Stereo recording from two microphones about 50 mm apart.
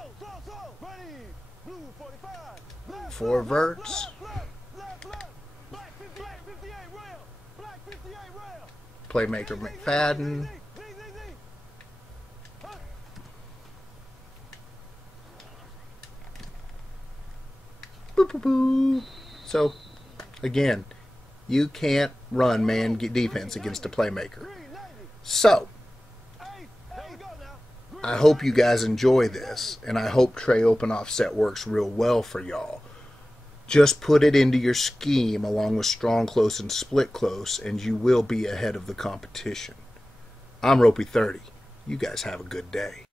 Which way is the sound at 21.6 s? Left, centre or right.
Centre.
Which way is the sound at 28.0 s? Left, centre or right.
Centre.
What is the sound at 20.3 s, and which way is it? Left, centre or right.
Speech, centre.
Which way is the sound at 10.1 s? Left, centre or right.
Centre.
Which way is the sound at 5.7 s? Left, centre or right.
Centre.